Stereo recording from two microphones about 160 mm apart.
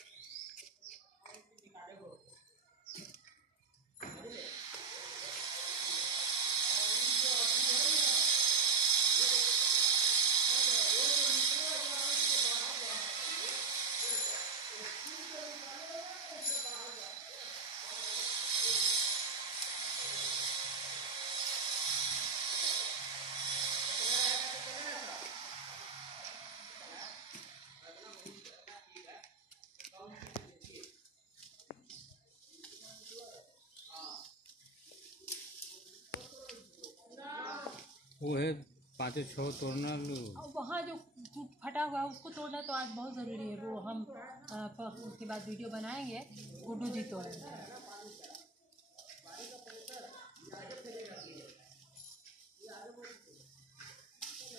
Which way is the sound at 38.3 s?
90° left.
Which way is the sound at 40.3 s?
5° right (ahead or behind).